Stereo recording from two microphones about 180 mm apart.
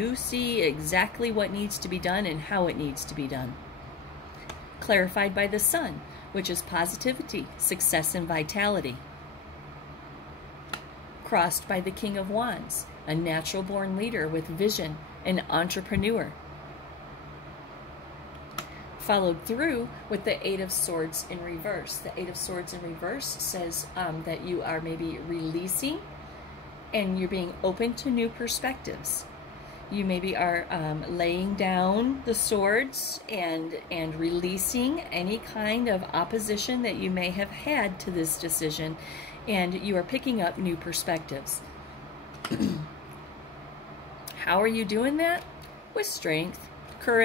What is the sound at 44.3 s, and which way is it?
Speech, 65° left (ahead or behind).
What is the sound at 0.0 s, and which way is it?
Speech, 65° left (ahead or behind).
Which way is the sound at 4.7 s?
60° left (ahead or behind).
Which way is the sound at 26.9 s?
60° left (ahead or behind).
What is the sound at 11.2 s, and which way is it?
Speech, 60° left (ahead or behind).